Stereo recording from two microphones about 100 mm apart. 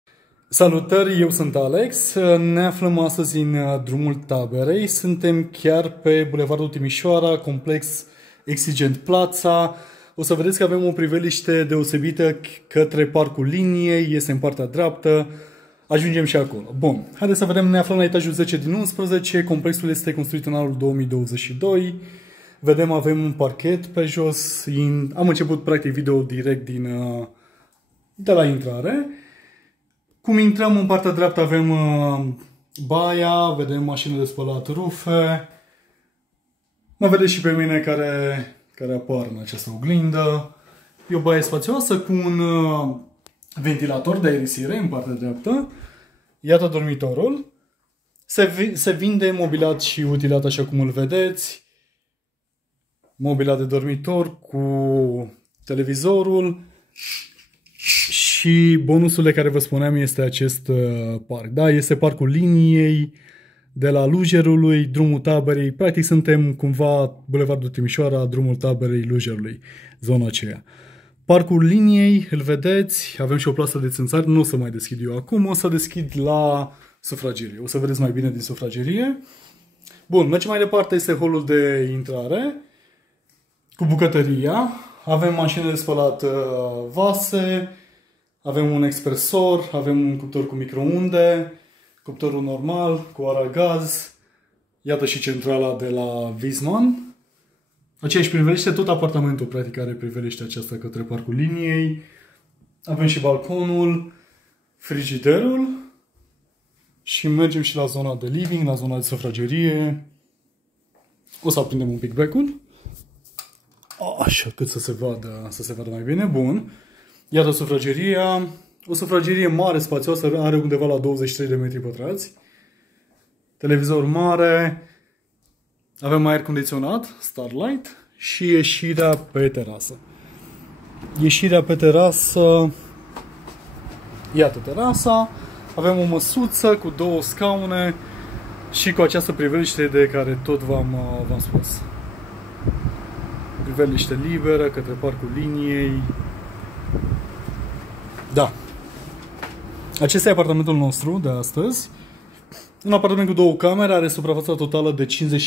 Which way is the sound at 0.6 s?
25° right (ahead or behind).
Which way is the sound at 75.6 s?
20° right (ahead or behind).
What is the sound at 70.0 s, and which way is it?
Speech, 5° left (ahead or behind).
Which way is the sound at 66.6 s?
15° right (ahead or behind).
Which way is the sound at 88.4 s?
45° right (ahead or behind).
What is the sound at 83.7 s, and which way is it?
Speech, 35° right (ahead or behind).